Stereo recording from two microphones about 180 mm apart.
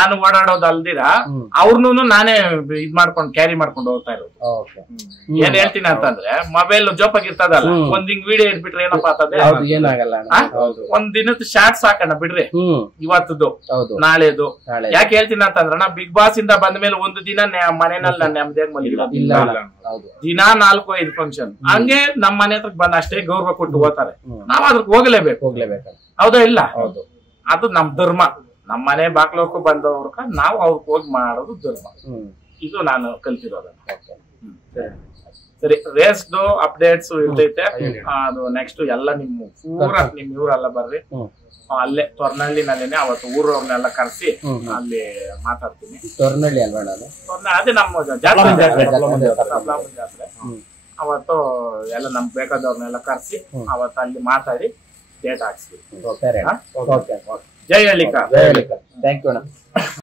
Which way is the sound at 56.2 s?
15° right (ahead or behind).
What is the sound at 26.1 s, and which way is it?
A man's voice, 5° left (ahead or behind).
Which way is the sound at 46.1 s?
15° right (ahead or behind).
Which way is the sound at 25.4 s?
20° right (ahead or behind).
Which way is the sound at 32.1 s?
20° right (ahead or behind).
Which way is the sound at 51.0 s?
Centre (ahead or behind).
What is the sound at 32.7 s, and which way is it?
A man's voice, 5° right (ahead or behind).